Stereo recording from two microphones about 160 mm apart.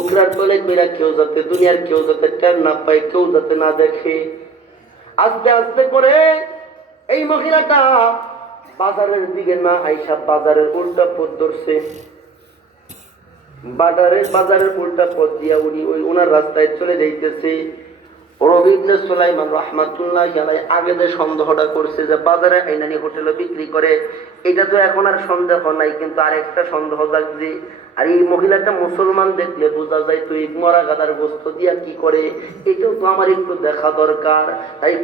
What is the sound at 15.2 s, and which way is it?
A man's voice, 35° left (ahead or behind).